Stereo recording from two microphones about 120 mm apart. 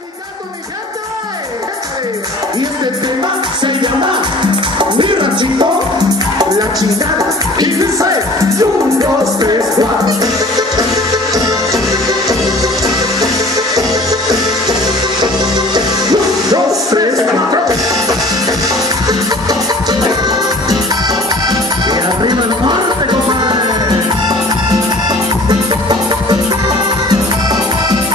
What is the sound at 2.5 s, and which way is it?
Music, 35° right (ahead or behind).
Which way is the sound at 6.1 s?
30° right (ahead or behind).